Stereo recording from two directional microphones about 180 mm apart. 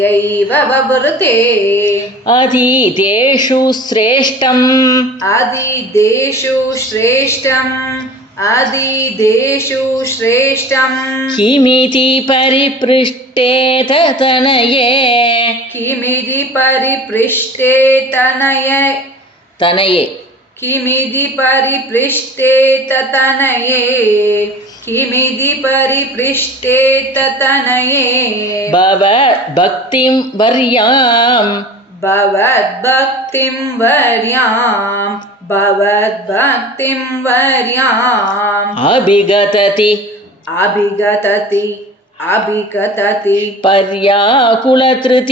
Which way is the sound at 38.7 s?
30° left (ahead or behind).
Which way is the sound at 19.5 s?
30° left (ahead or behind).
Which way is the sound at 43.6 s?
25° left (ahead or behind).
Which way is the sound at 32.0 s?
15° left (ahead or behind).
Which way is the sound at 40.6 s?
10° left (ahead or behind).